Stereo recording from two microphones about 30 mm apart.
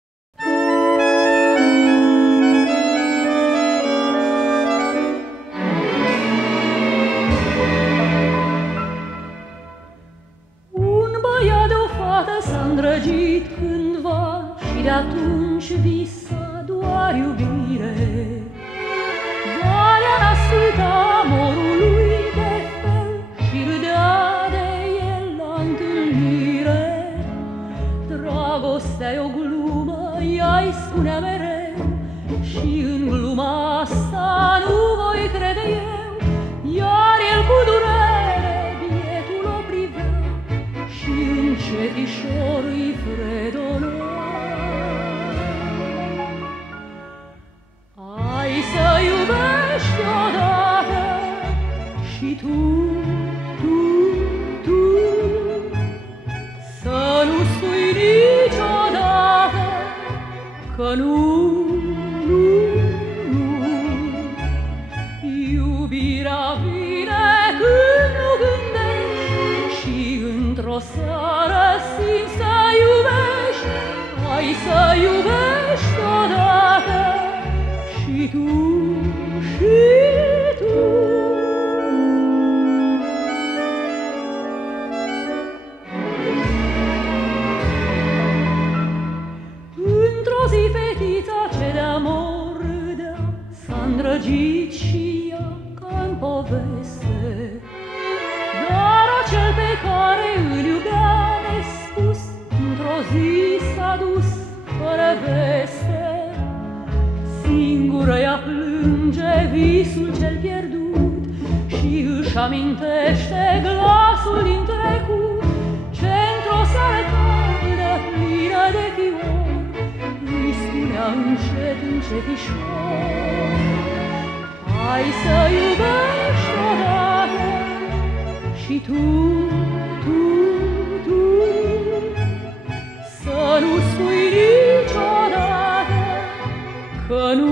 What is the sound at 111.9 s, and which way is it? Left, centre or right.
Music, centre.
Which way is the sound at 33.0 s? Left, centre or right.
Centre.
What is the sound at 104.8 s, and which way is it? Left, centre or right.
Music, centre.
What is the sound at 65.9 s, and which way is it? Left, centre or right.
Music, centre.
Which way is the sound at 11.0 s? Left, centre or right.
Centre.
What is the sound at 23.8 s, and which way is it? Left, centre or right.
Music, centre.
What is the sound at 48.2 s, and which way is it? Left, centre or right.
Music, centre.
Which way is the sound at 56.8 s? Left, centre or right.
Centre.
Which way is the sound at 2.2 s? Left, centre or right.
Centre.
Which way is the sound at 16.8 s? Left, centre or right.
Centre.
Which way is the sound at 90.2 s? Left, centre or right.
Centre.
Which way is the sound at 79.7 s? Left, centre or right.
Centre.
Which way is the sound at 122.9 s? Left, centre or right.
Centre.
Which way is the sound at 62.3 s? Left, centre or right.
Centre.